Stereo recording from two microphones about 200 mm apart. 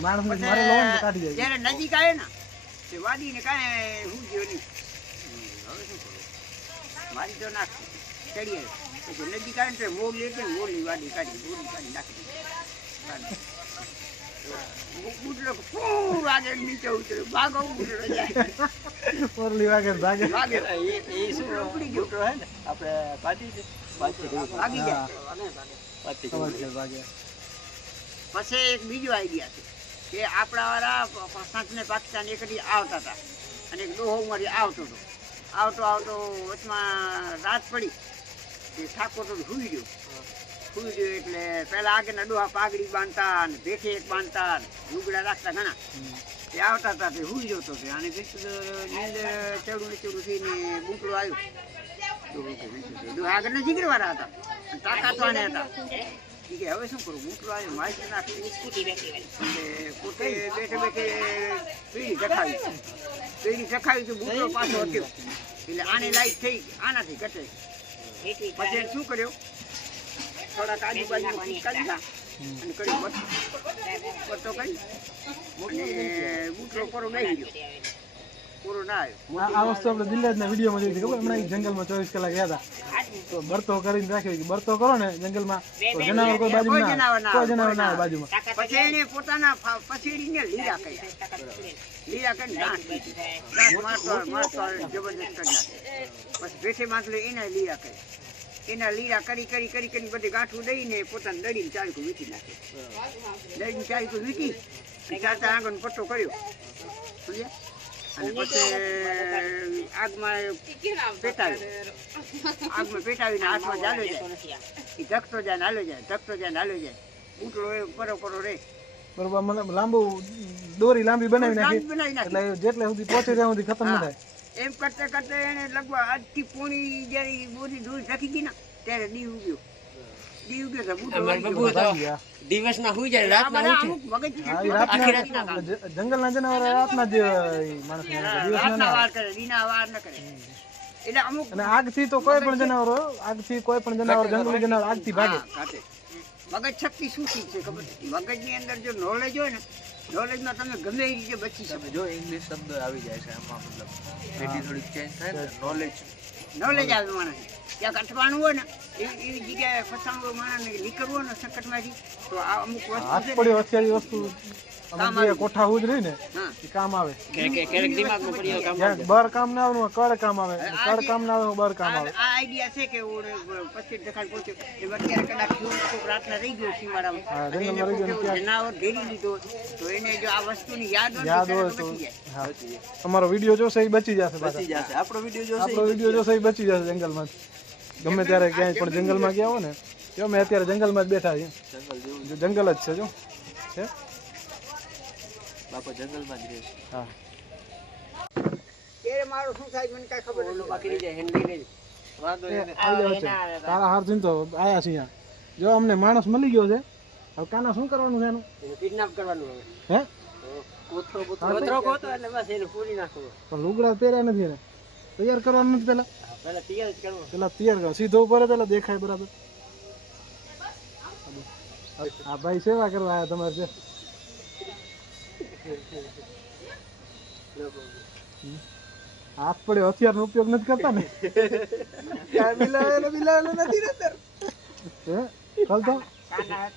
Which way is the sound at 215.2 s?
50° right (ahead or behind).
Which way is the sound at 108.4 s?
25° right (ahead or behind).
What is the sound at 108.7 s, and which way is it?
Speech, 15° right (ahead or behind).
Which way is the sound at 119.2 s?
15° left (ahead or behind).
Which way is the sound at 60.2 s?
10° right (ahead or behind).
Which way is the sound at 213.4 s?
40° right (ahead or behind).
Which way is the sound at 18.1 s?
20° left (ahead or behind).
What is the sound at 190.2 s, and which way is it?
Speech, 10° left (ahead or behind).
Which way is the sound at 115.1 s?
10° right (ahead or behind).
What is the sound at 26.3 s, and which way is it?
Speech, 30° left (ahead or behind).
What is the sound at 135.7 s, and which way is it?
Speech, 5° left (ahead or behind).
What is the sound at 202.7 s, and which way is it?
Speech, 35° left (ahead or behind).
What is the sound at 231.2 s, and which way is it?
A man's voice, 10° right (ahead or behind).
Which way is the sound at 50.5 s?
15° right (ahead or behind).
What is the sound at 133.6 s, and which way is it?
Speech, 15° right (ahead or behind).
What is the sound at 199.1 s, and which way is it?
Speech, 15° left (ahead or behind).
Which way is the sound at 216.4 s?
35° right (ahead or behind).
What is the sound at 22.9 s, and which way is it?
Speech, 15° right (ahead or behind).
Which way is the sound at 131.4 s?
35° right (ahead or behind).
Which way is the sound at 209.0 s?
20° right (ahead or behind).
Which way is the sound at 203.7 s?
25° right (ahead or behind).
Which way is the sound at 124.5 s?
15° right (ahead or behind).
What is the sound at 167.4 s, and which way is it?
Speech, 40° right (ahead or behind).